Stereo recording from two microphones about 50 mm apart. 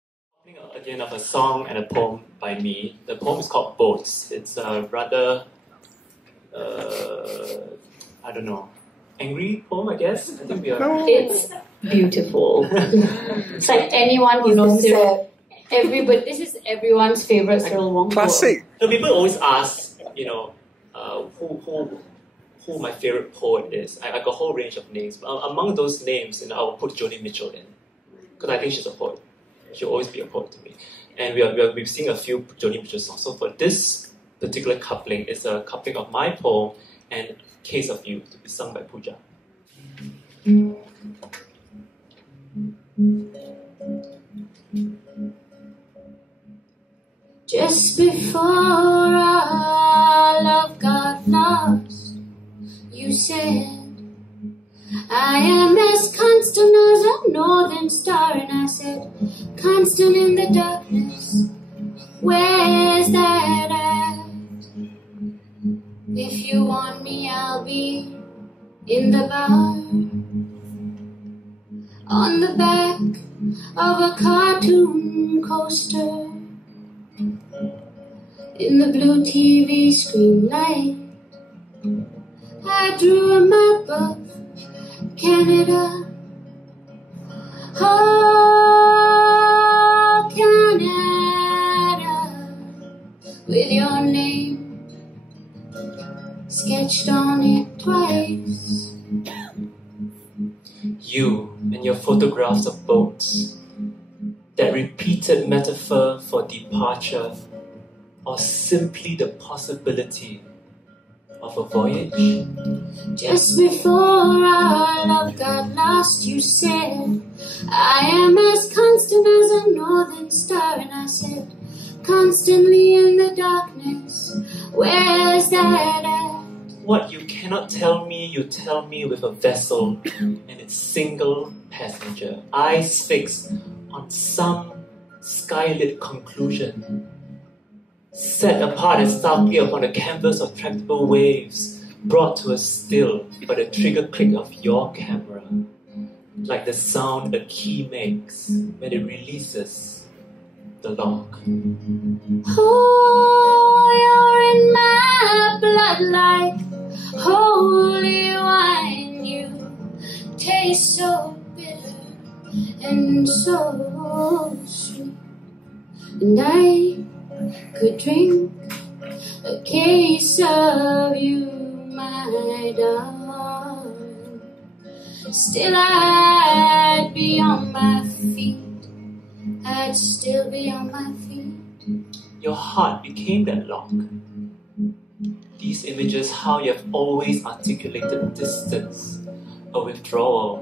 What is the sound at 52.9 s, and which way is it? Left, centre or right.
Music, left.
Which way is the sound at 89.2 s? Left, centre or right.
Left.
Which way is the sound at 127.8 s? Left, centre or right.
Left.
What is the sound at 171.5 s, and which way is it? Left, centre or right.
Music, left.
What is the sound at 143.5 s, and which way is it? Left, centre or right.
Speech, left.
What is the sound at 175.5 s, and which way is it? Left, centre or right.
Female singing, left.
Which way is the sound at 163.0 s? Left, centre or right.
Left.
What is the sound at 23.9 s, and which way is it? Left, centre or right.
Speech, left.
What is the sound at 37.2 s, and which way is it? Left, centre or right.
Speech, left.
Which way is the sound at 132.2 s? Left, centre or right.
Left.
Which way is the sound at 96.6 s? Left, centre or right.
Left.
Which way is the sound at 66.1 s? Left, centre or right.
Left.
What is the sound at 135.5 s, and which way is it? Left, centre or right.
Speech, left.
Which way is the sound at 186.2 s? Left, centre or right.
Left.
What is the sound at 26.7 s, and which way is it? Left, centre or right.
Speech, left.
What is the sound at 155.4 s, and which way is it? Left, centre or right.
Child singing, left.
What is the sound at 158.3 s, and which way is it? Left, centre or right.
Child singing, left.